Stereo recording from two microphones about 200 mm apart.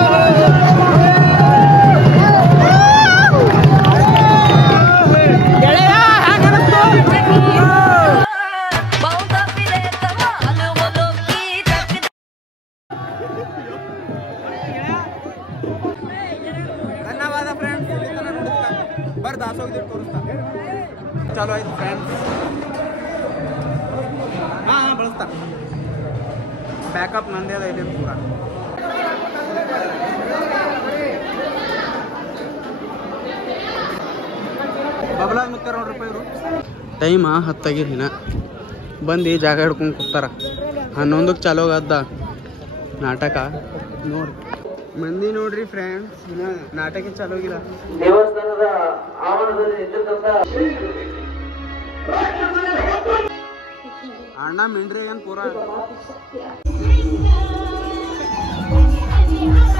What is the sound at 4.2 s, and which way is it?
Run, 25° right (ahead or behind).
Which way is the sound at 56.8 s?
35° left (ahead or behind).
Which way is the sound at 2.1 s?
20° right (ahead or behind).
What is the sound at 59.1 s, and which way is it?
Music, centre (ahead or behind).